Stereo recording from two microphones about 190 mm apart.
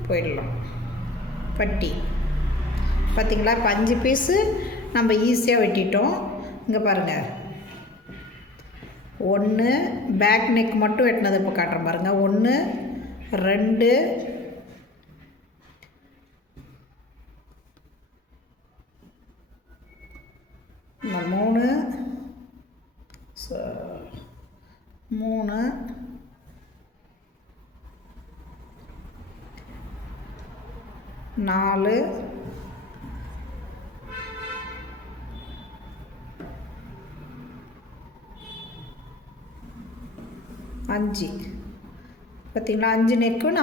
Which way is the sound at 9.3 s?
55° left (ahead or behind).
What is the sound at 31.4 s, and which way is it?
A woman's voice, 55° left (ahead or behind).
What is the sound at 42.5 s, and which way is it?
A woman's voice, 60° left (ahead or behind).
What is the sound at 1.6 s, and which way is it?
A woman's voice, 60° left (ahead or behind).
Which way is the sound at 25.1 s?
55° left (ahead or behind).